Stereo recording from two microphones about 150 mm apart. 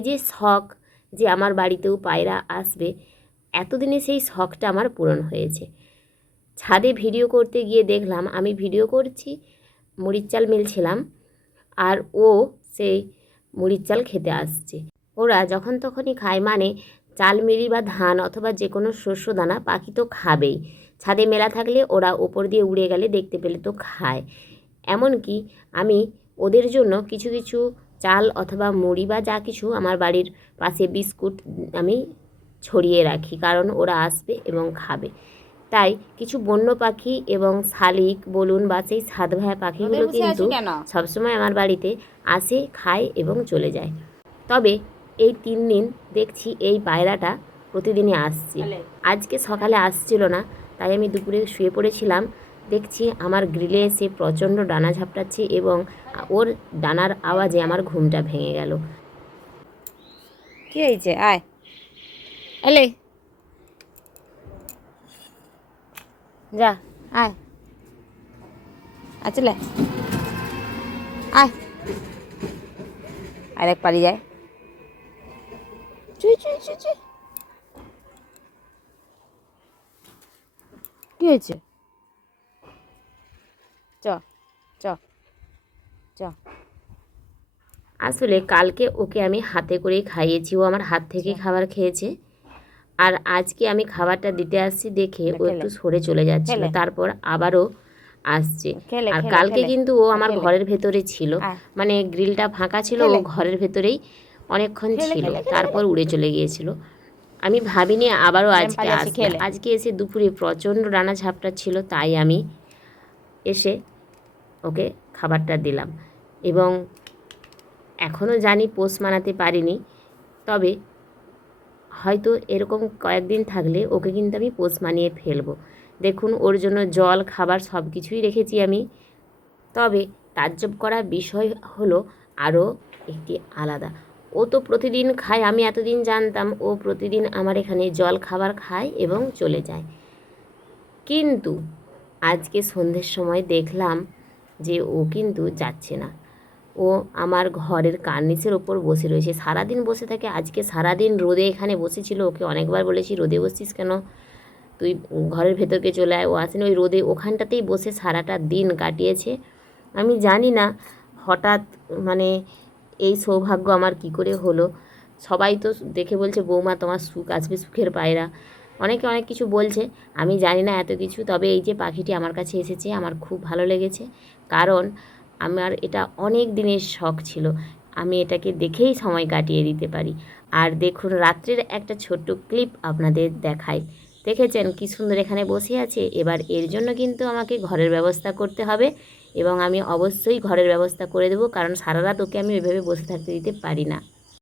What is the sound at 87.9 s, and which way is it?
A woman's voice, 15° left (ahead or behind).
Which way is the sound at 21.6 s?
10° left (ahead or behind).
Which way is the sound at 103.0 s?
20° left (ahead or behind).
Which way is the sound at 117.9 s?
10° left (ahead or behind).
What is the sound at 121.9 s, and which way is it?
Speech, 10° left (ahead or behind).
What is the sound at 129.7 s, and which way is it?
Speech, 15° left (ahead or behind).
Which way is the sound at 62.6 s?
45° left (ahead or behind).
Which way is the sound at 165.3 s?
5° left (ahead or behind).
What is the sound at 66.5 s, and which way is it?
A woman's voice, 10° left (ahead or behind).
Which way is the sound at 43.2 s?
10° left (ahead or behind).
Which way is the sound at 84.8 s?
10° left (ahead or behind).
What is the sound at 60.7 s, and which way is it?
A woman's voice, 10° left (ahead or behind).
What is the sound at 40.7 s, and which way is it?
A woman's voice, 10° left (ahead or behind).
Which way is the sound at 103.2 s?
5° left (ahead or behind).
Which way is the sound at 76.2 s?
25° left (ahead or behind).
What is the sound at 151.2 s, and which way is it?
A woman's voice, 10° left (ahead or behind).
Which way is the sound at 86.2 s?
15° left (ahead or behind).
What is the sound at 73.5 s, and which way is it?
A woman's voice, 15° left (ahead or behind).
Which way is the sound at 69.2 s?
25° left (ahead or behind).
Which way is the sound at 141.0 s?
10° left (ahead or behind).